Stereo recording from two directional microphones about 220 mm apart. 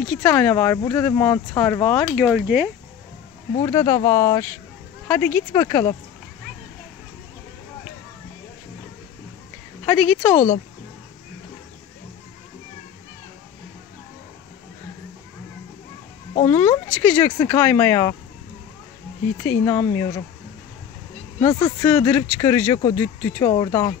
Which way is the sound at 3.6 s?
15° left (ahead or behind).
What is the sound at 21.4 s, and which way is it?
Speech, 15° left (ahead or behind).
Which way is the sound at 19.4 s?
10° left (ahead or behind).